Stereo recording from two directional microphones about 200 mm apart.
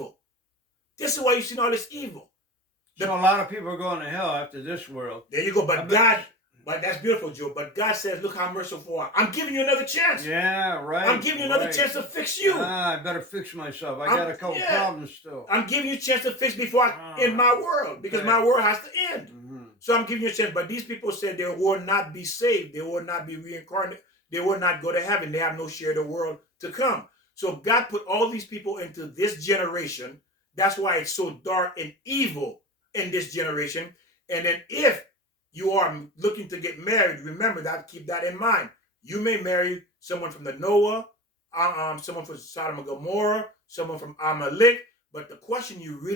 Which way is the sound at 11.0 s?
15° left (ahead or behind).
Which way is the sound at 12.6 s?
10° right (ahead or behind).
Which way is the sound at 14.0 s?
15° left (ahead or behind).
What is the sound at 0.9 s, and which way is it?
Speech, 15° left (ahead or behind).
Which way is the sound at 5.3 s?
15° left (ahead or behind).